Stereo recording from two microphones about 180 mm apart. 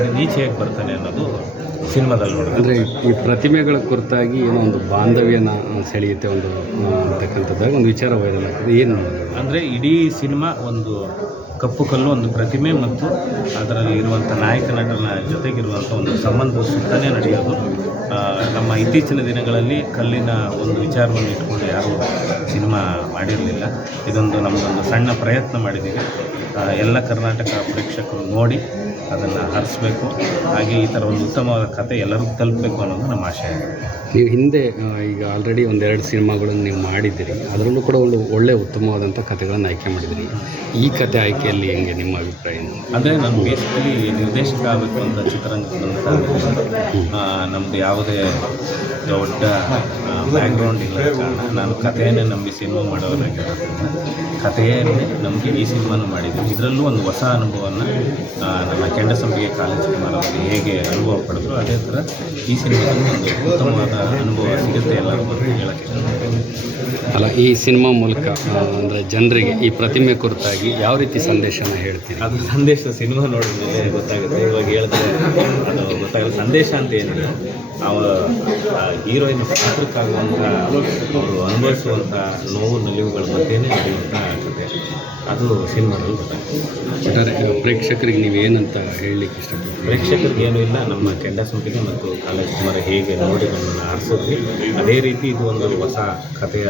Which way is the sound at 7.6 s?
50° right (ahead or behind).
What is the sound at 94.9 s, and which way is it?
Speech, 40° right (ahead or behind).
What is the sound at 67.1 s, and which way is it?
Speech, 45° right (ahead or behind).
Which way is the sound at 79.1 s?
55° right (ahead or behind).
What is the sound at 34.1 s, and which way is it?
Speech, 55° right (ahead or behind).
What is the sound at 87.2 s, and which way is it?
A man's voice, 65° right (ahead or behind).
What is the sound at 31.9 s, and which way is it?
A man's voice, 5° right (ahead or behind).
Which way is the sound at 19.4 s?
Centre (ahead or behind).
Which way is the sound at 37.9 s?
50° right (ahead or behind).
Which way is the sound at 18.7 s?
Centre (ahead or behind).